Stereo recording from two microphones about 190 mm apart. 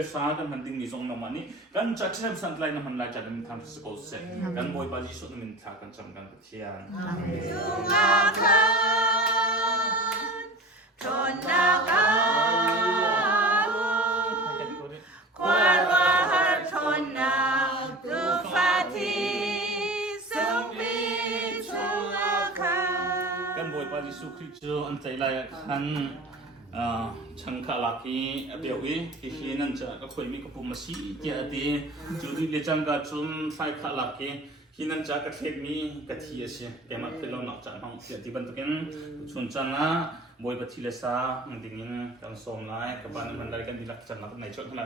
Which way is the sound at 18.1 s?
5° right (ahead or behind).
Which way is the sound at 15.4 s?
5° right (ahead or behind).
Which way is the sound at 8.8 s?
5° right (ahead or behind).